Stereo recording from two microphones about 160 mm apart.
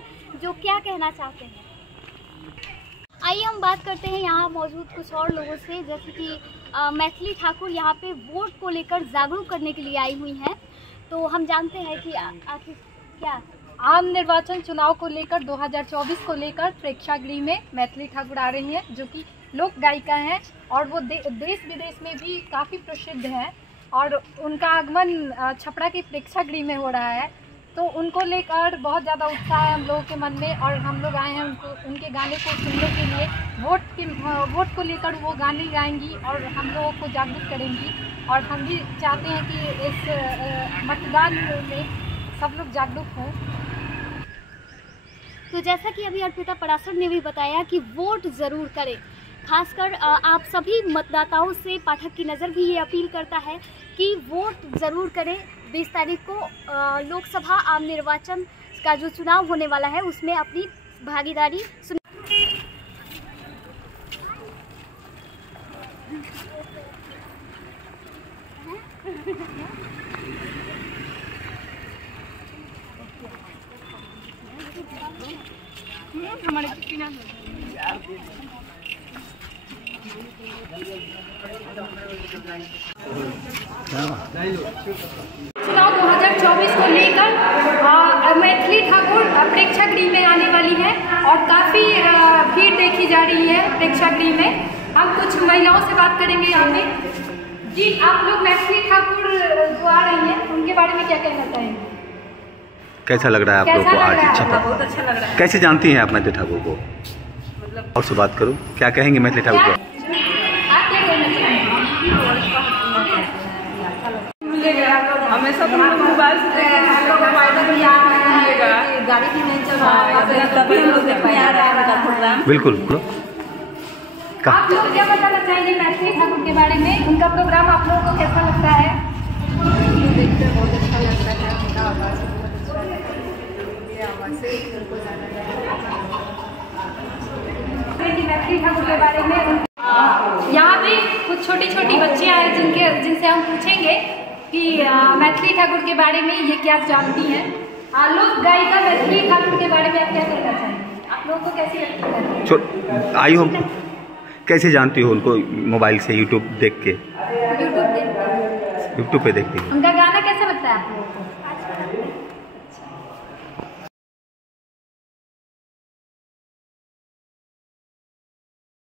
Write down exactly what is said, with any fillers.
जो क्या कहना चाहते हैं। आइए हम बात करते हैं यहाँ मौजूद कुछ और लोगों से, जैसे कि मैथिली ठाकुर यहाँ पे वोट को लेकर जागरूक करने के लिए आई हुई हैं। तो हम जानते हैं कि आखिर क्या आम निर्वाचन चुनाव को लेकर दो हज़ार चौबीस को लेकर प्रेक्षागृह में मैथिली ठाकुर आ रही हैं, जो कि लोक गायिका हैं और वो दे, देश विदेश में भी काफ़ी प्रसिद्ध हैं और उनका आगमन छपरा के प्रेक्षागृह में हो रहा है। तो उनको लेकर बहुत ज़्यादा उत्साह है हम लोगों के मन में और हम लोग आए हैं उनको उनके गाने को सुनने के लिए। वोट के वोट को लेकर वो गाने गाएंगी और हम लोगों को जागरूक करेंगी और हम भी चाहते हैं कि इस मतदान में सब लोग जागरूक हों। तो जैसा कि अभी अर्पिता पराशर ने भी बताया कि वोट ज़रूर करें। खासकर आप सभी मतदाताओं से पाठक की नज़र भी ये अपील करता है कि वोट ज़रूर करें। बीस तारीख को लोकसभा आम निर्वाचन का जो चुनाव होने वाला है उसमें अपनी भागीदारी सुन हमारे चुनाव दो हज़ार चौबीस को लेकर मैथिली ठाकुर प्रेक्षागृह में आने वाली है और काफ़ी भीड़ देखी जा रही है प्रेक्षागृह में। हम कुछ महिलाओं से बात करेंगे यहाँ पे। जी, आप लोग मैथिली ठाकुर जो आ रही हैं उनके बारे में क्या कहना चाहेंगे? कैसा लग रहा है आप लोग को आज? अच्छा, बहुत अच्छा लग रहा है। कैसे जानती हैं आप मैथिली ठाकुर को? मतलब और से बात करूँ, क्या कहेंगे मैथिली ठाकुर को? हमेशा तो हम मोबाइल से गाड़ी की नहीं चल रहा है, तभी हम लोग देखने आ रहे हैं प्रोग्राम। बिल्कुल। आप लोग क्या बताना चाहेंगे मैथिली ठाकुर के बारे में? उनका प्रोग्राम आप लोगों को कैसा लगता है? देखते हैं, बहुत अच्छा लगता है। उनका आवाज़ मैथिली ठाकुर के बारे में यहाँ पे कुछ छोटी छोटी बच्चियाँ हैं जिनके जिनसे हम पूछेंगे कि मैथिली ठाकुर के बारे में ये क्या जानती हैं। लोक गायिका मैथिली ठाकुर के बारे में आप क्या कहना चाहेंगे? आप लोगों को कैसी लगती है? आई हो, कैसे जानती हो उनको? मोबाइल से, यूट्यूब देख के? यूट्यूब देख यूट्यूब पे देखती हो। उनका गाना कैसा लगता है आप लोगों को?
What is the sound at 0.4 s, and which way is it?
A woman's voice, 45° left (ahead or behind).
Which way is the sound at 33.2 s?
20° left (ahead or behind).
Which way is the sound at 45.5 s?
45° left (ahead or behind).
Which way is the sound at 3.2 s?
35° left (ahead or behind).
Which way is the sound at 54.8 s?
25° left (ahead or behind).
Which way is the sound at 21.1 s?
15° left (ahead or behind).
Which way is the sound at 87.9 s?
50° left (ahead or behind).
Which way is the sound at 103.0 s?
10° left (ahead or behind).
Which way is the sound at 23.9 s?
15° left (ahead or behind).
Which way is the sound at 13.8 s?
20° left (ahead or behind).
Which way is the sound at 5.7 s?
30° left (ahead or behind).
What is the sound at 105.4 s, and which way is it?
A man's voice, 10° left (ahead or behind).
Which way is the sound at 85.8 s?
50° left (ahead or behind).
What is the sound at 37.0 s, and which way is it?
A woman's voice, 20° left (ahead or behind).